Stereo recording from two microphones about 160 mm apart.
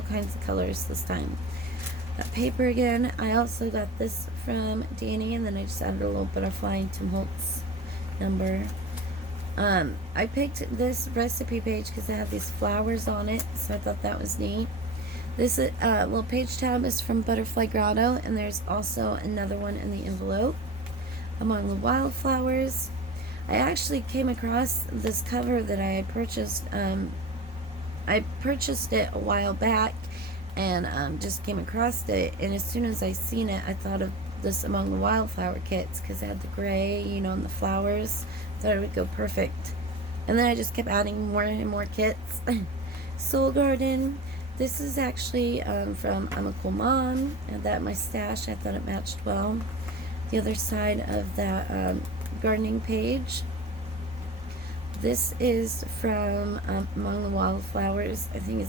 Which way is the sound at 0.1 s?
75° right (ahead or behind).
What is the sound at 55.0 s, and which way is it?
Speech, 75° right (ahead or behind).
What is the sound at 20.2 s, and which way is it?
Speech, 80° right.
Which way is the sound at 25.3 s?
70° right (ahead or behind).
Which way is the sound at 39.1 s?
75° right (ahead or behind).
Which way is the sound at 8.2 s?
80° right.